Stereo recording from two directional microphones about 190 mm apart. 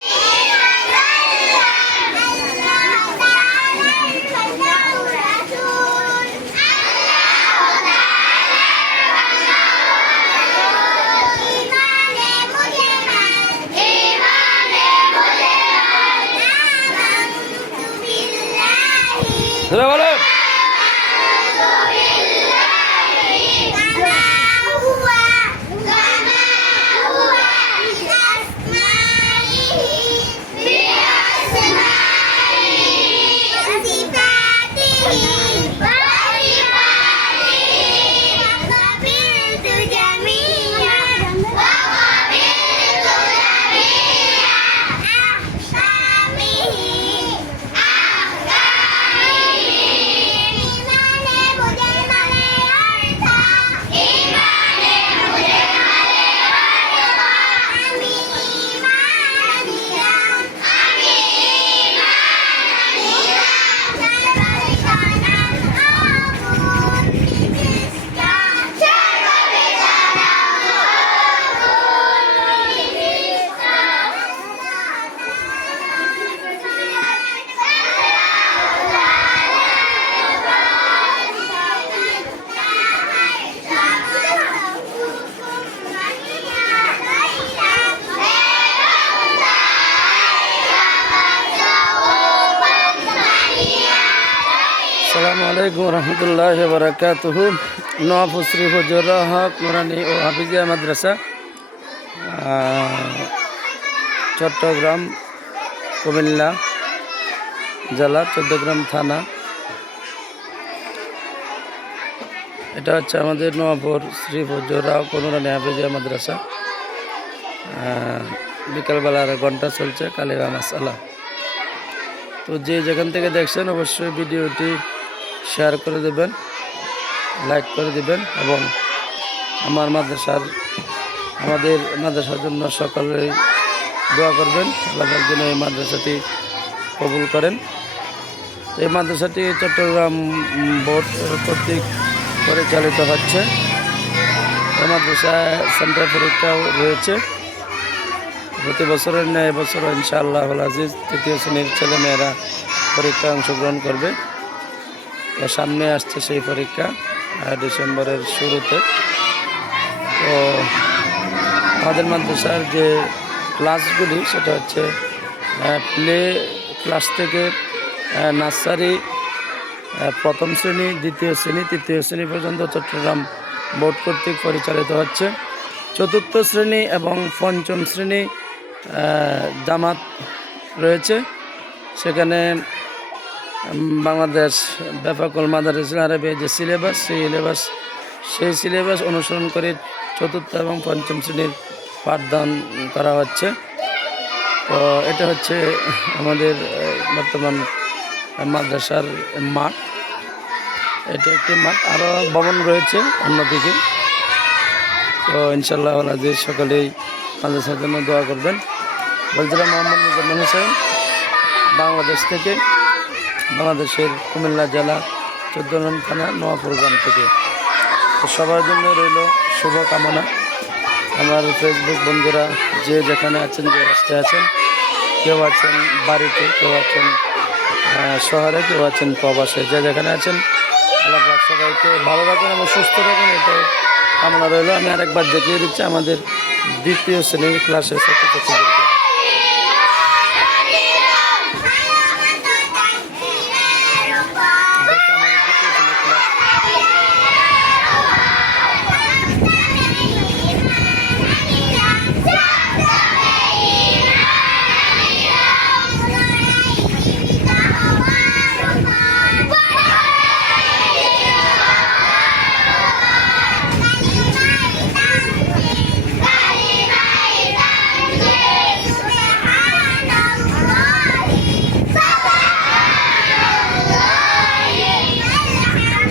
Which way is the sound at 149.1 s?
Centre (ahead or behind).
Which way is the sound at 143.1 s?
5° right (ahead or behind).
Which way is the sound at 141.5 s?
5° right (ahead or behind).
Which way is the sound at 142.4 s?
20° left (ahead or behind).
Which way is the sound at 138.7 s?
Centre (ahead or behind).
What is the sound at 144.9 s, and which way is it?
Speech, centre (ahead or behind).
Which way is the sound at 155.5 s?
5° right (ahead or behind).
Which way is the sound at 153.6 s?
Centre (ahead or behind).